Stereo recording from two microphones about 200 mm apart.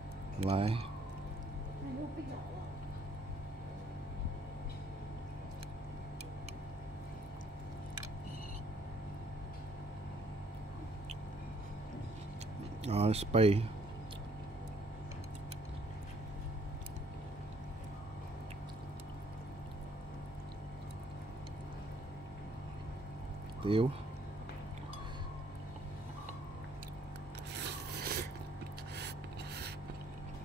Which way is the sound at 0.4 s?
30° right (ahead or behind).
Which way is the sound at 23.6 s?
25° right (ahead or behind).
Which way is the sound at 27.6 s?
55° right (ahead or behind).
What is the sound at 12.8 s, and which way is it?
Speech, 30° right (ahead or behind).